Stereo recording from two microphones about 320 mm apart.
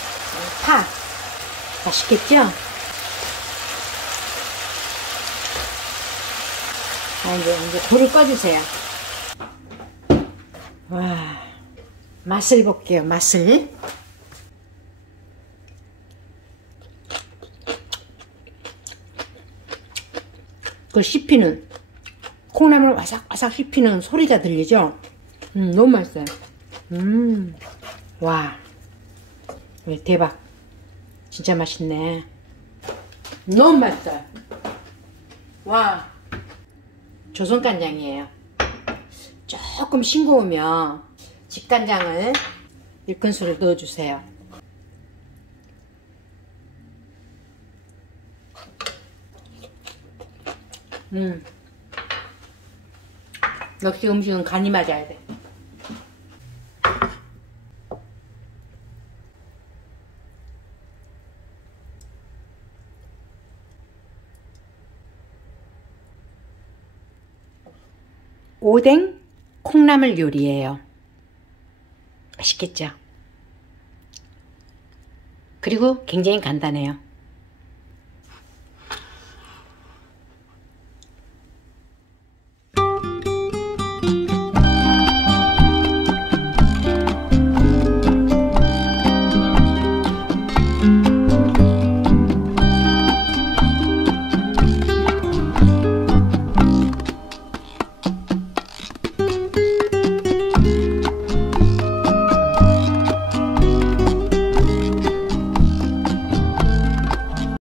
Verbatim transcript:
ผัก맛있겠죠? 자, 이제, 이제 불을 꺼주세요. 와, 맛을 볼게요, 맛을. 그 씹히는, 콩나물 와삭와삭 씹히는 소리가 들리죠? 음, 너무 맛있어요. 음, 와, 대박. 진짜 맛있네. 너무 맛있어요. 와, 조선간장이에요. 조금 싱거우면 집간장을 일 큰술을 넣어주세요. 음, 역시 음식은 간이 맞아야 돼. 오뎅 콩나물 요리예요. 맛있겠죠? 그리고 굉장히 간단해요.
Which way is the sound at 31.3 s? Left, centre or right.
Centre.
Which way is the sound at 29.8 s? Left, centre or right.
Centre.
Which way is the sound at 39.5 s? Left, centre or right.
Centre.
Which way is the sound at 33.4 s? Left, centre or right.
Right.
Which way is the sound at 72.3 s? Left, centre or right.
Centre.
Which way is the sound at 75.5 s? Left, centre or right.
Centre.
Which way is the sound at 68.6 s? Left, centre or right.
Centre.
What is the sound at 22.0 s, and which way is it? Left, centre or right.
Speech, centre.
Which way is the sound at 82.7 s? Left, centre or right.
Centre.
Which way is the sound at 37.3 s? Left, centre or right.
Centre.